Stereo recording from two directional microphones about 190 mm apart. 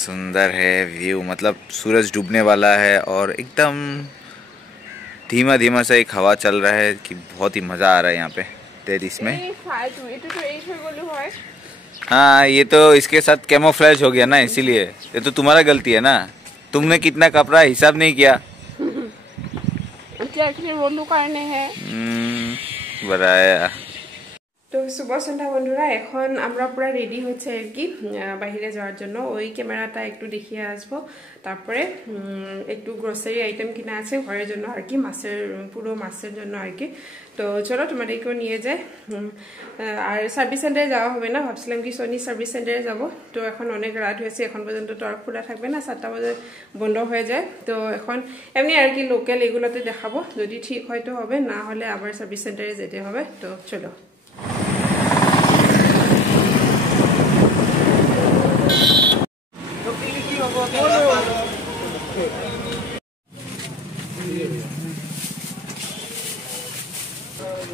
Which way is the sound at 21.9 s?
5° right (ahead or behind).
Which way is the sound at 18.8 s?
20° right (ahead or behind).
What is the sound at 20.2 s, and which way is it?
Speech, 25° right (ahead or behind).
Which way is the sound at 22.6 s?
30° right (ahead or behind).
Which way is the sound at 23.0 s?
5° right (ahead or behind).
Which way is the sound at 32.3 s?
5° right (ahead or behind).